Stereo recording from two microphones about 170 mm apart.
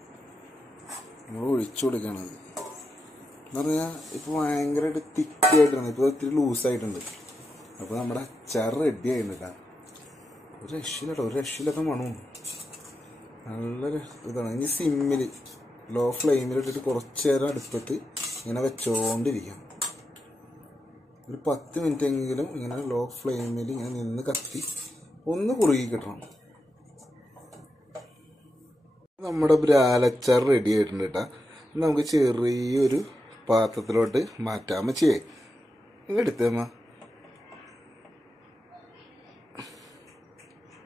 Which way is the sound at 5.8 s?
Centre (ahead or behind).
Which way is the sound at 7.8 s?
Centre (ahead or behind).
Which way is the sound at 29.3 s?
20° right (ahead or behind).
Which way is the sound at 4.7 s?
20° left (ahead or behind).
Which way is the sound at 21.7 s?
5° left (ahead or behind).